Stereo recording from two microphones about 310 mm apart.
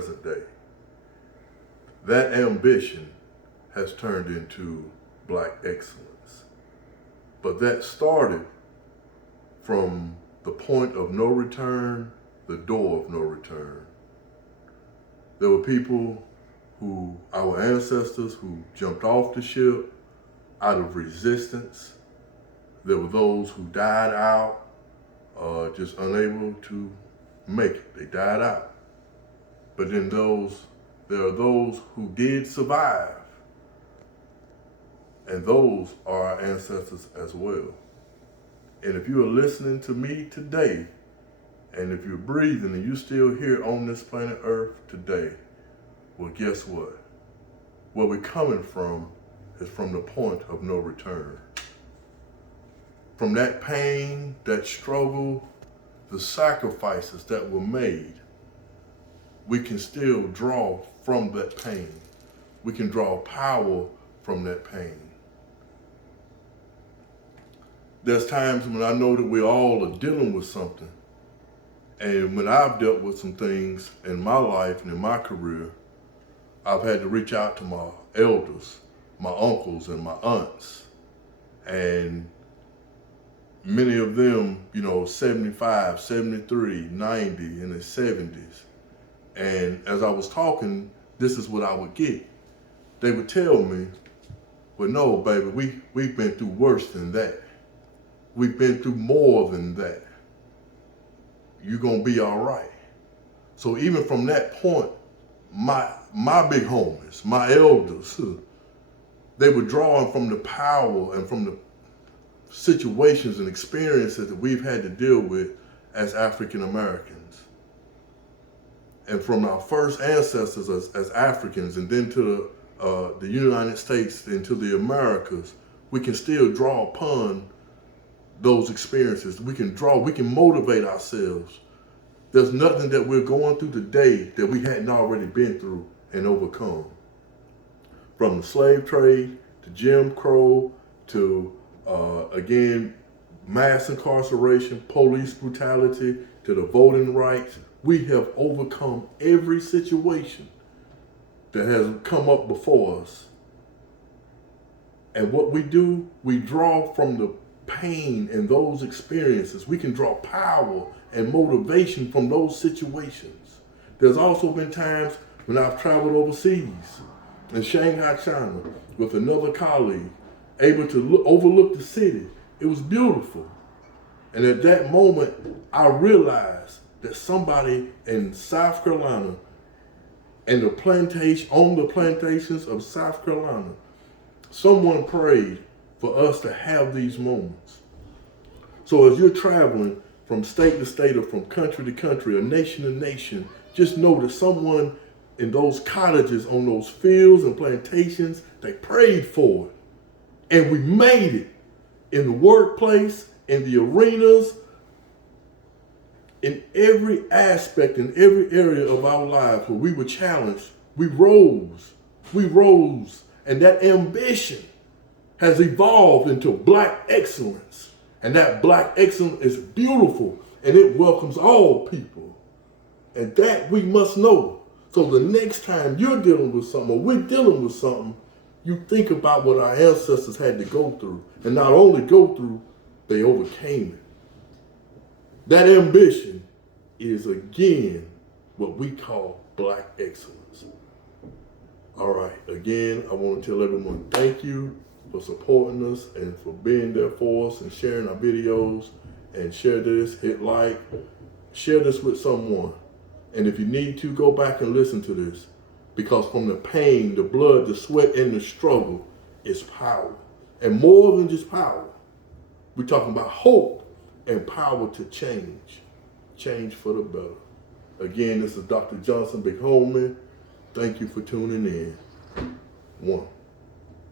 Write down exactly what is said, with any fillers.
present day. That ambition has turned into Black excellence. But that started from the point of no return, the door of no return. There were people who, our ancestors, who jumped off the ship out of resistance. There were those who died out, uh, just unable to make it. They died out. But then those, there are those who did survive. And those are our ancestors as well. And if you are listening to me today, and if you're breathing and you're still here on this planet Earth today, well, guess what? Where we're coming from is from the point of no return. From that pain, that struggle, the sacrifices that were made, we can still draw from that pain. We can draw power from that pain. There's times when I know that we all are dealing with something. And when I've dealt with some things in my life and in my career, I've had to reach out to my elders, my uncles and my aunts. And many of them, you know, seventy-five, seventy-three, ninety, in their seventies. And as I was talking, this is what I would get. They would tell me, well, no, baby, we, we've been through worse than that. We've been through more than that. You're gonna be all right. So even from that point, my my big homies, my elders, they were drawing from the power and from the situations and experiences that we've had to deal with as African Americans. And from our first ancestors as, as Africans, and then to the, uh, the United States and to the Americas, we can still draw upon those experiences. We can draw, we can motivate ourselves. There's nothing that we're going through today that we hadn't already been through and overcome. From the slave trade to Jim Crow to, uh, again, mass incarceration, police brutality, to the voting rights, we have overcome every situation that has come up before us. And what we do, we draw from the pain and those experiences. We can draw power and motivation from those situations. There's also been times when I've traveled overseas in Shanghai, China, with another colleague, able to look, overlook the city. It was beautiful. And at that moment, I realized that somebody in South Carolina and the plantation, on the plantations of South Carolina, someone prayed for us to have these moments. So as you're traveling from state to state or from country to country or nation to nation, just know that someone in those cottages, on those fields and plantations, they prayed for it. And we made it in the workplace, in the arenas, in every aspect, in every area of our lives where we were challenged, we rose, we rose. And that ambition has evolved into Black excellence. And that Black excellence is beautiful and it welcomes all people. And that we must know. So the next time you're dealing with something or we're dealing with something, you think about what our ancestors had to go through. And not only go through, they overcame it. That ambition is again what we call Black excellence. All right, again, I want to tell everyone thank you for supporting us and for being there for us and sharing our videos. And share this, hit like, share this with someone. And if you need to, go back and listen to this, because from the pain, the blood, the sweat, and the struggle is power. And more than just power, we're talking about hope and power to change, change for the better. Again, this is Doctor Johnson, Big Homie. Thank you for tuning in. One.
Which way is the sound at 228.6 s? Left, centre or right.
Centre.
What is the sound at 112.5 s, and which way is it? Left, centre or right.
A man's voice, centre.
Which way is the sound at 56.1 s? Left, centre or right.
Centre.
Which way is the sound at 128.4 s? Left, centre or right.
Centre.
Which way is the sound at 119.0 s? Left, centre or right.
Centre.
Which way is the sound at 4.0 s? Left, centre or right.
Centre.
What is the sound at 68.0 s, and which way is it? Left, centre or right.
Speech, centre.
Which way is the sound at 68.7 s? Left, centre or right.
Centre.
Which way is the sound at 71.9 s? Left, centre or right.
Centre.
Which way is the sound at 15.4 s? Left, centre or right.
Centre.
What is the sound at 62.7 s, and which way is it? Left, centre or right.
Speech, centre.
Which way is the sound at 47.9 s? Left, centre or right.
Centre.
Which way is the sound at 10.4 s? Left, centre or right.
Centre.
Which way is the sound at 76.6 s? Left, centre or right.
Centre.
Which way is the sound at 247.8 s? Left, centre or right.
Centre.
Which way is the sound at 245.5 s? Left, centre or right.
Left.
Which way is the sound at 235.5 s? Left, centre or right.
Centre.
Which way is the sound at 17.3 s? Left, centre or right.
Centre.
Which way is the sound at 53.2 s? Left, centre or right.
Centre.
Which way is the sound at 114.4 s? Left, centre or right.
Centre.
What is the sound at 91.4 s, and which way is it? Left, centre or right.
A man's voice, centre.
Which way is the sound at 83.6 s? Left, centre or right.
Centre.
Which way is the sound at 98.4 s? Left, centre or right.
Centre.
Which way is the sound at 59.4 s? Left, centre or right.
Centre.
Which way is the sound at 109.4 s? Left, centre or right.
Centre.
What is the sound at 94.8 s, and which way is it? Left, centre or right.
A man's voice, centre.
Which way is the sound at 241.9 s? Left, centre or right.
Centre.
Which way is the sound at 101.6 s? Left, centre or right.
Centre.